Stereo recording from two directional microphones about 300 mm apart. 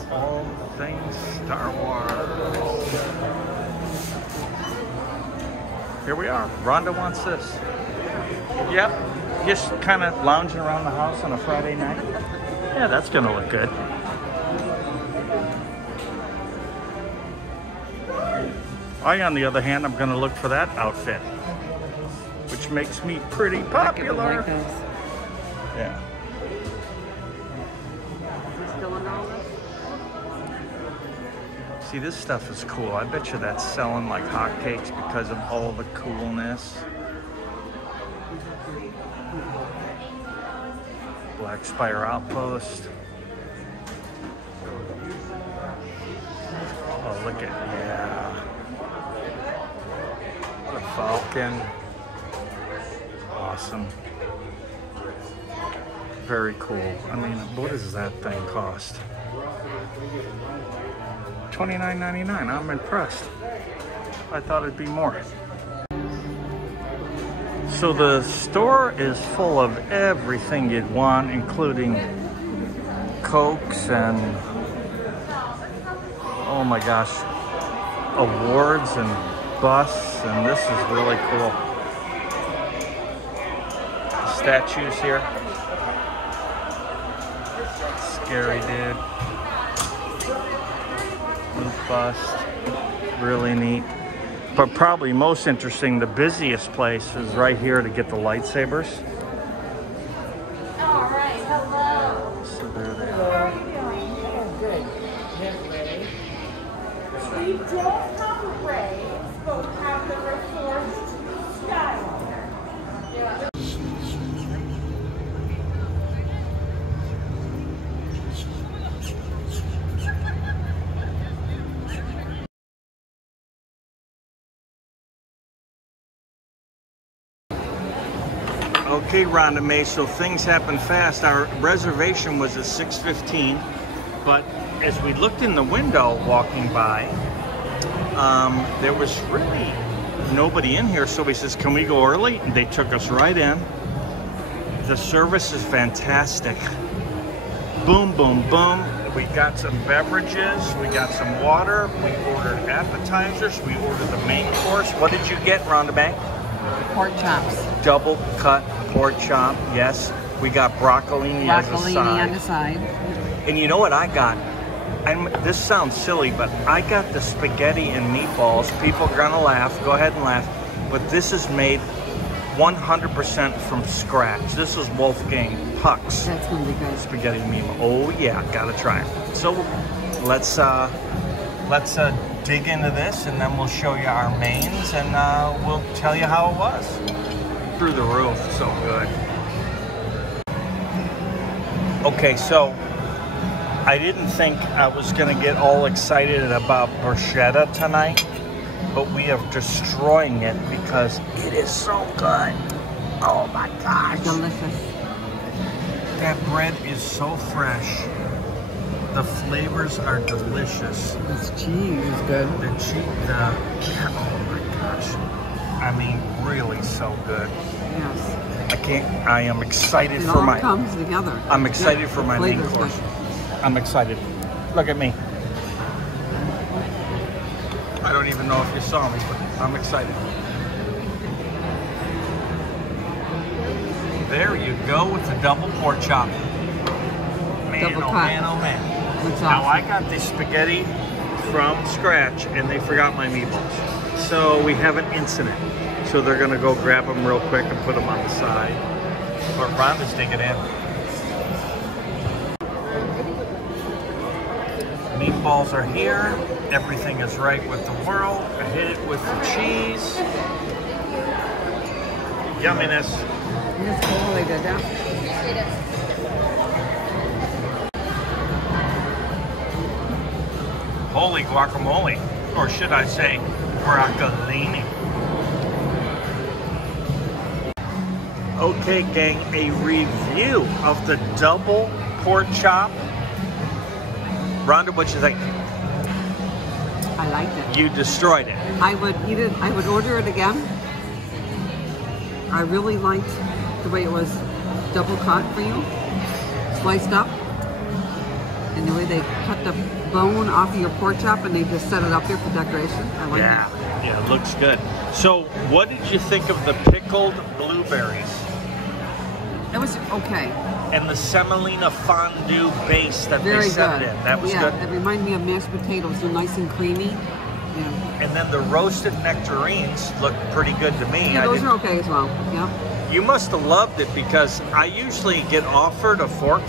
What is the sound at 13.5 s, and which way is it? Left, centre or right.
A man's voice, centre.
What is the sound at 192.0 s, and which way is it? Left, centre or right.
Speech, centre.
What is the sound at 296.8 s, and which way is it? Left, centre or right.
Speech, centre.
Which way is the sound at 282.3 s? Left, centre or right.
Centre.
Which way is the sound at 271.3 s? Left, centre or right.
Centre.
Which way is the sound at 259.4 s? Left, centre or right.
Centre.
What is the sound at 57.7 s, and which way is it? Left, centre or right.
A man's voice, centre.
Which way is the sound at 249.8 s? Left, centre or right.
Centre.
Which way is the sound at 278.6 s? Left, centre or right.
Centre.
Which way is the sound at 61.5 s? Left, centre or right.
Centre.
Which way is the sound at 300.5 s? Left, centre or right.
Centre.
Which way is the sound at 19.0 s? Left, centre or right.
Centre.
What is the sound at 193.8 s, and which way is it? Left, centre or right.
Speech, centre.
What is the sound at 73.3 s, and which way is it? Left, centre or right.
Speech, centre.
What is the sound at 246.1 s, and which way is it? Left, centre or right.
Speech, centre.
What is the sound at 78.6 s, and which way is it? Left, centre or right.
A man's voice, centre.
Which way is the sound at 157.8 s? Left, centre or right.
Centre.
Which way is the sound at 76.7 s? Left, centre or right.
Centre.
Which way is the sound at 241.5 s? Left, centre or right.
Centre.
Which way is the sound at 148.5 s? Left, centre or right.
Centre.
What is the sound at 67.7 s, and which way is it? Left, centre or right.
Speech, centre.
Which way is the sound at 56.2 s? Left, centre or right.
Centre.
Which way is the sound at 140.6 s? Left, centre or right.
Centre.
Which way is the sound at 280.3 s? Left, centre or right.
Centre.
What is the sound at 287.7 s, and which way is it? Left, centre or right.
Speech, centre.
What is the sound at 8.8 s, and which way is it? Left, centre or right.
Speech, centre.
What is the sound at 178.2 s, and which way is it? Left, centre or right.
Speech, centre.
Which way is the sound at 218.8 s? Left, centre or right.
Centre.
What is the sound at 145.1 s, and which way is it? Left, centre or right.
Speech, centre.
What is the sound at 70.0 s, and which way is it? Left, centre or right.
Speech, centre.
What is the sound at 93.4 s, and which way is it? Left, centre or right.
Speech, centre.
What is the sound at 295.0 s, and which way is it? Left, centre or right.
Speech, centre.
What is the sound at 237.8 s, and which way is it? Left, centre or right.
Speech, centre.